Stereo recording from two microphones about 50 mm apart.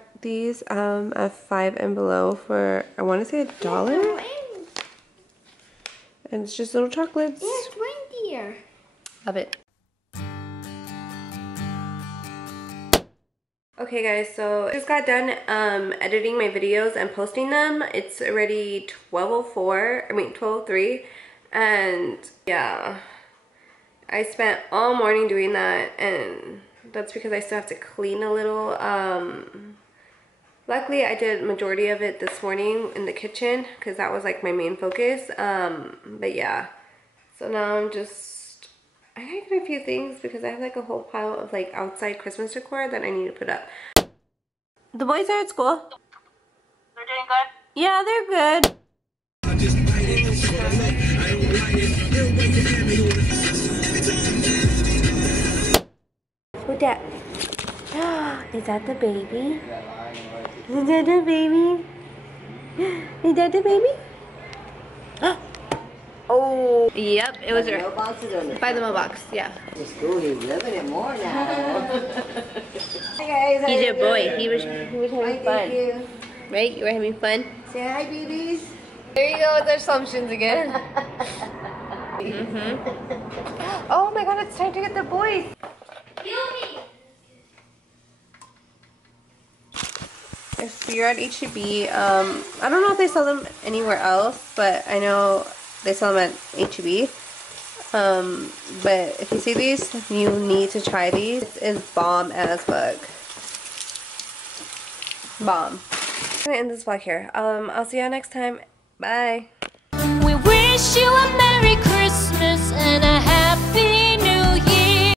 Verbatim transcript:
these um, at Five and Below for, I want to say a dollar. And it's just little chocolates. Yeah, it's reindeer. Love it. Okay guys, so I just got done um, editing my videos and posting them. It's already twelve oh four, I mean twelve oh three, and yeah, I spent all morning doing that, and that's because I still have to clean a little. Um, luckily I did majority of it this morning in the kitchen because that was like my main focus, um, but yeah, so now I'm just I gotta get a few things because I have like a whole pile of like outside Christmas decor that I need to put up. The boys are at school. They're doing good? Yeah, they're good. Who's that? Is that the baby? Is that the baby? Is that the baby? Oh, yep, it was right. By the mailbox, yeah. The school, he's living it more now. Hi guys, he's your boy. He was, he was having fun. You. Right? You were having fun? Say hi, babies. There you go with the assumptions again. Mm-hmm. Oh my god, it's time to get the boys. If you're at H E B, um, I don't know if they sell them anywhere else, but I know they sell them at H E B. Um, but if you see these, you need to try these. It's bomb as fuck. Bomb. I'm gonna end this vlog here. Um, I'll see y'all next time. Bye. We wish you a Merry Christmas and a Happy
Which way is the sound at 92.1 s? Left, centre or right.
Centre.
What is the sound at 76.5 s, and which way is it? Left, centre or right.
A woman's voice, centre.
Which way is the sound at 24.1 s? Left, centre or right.
Centre.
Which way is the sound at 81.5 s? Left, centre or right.
Centre.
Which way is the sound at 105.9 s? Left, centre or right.
Left.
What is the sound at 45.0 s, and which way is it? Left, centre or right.
Speech, centre.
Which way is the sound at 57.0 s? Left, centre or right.
Left.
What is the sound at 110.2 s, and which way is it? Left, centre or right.
Music, centre.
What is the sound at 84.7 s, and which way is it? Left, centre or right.
A woman's voice, centre.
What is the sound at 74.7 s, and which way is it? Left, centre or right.
A woman's voice, left.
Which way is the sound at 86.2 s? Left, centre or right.
Left.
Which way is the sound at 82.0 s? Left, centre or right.
Left.